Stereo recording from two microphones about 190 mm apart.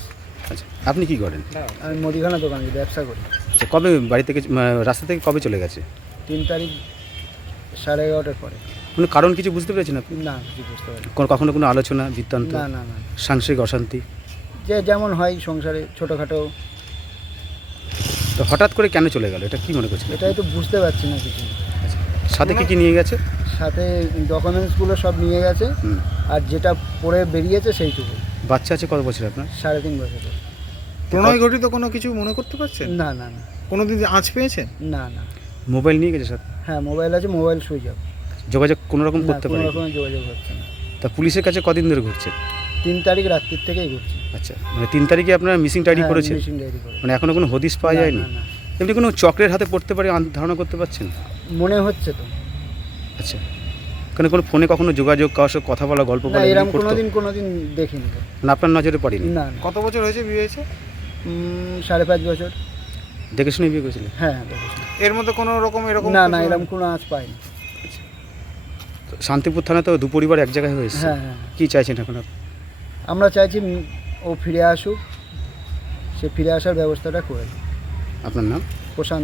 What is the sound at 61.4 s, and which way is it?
A man's voice, 10° left (ahead or behind).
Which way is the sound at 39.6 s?
5° left (ahead or behind).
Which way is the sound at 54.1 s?
5° left (ahead or behind).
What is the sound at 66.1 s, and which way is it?
Speech, 10° left (ahead or behind).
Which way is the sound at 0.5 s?
Centre (ahead or behind).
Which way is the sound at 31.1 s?
40° left (ahead or behind).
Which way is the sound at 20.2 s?
5° left (ahead or behind).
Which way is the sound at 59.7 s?
35° left (ahead or behind).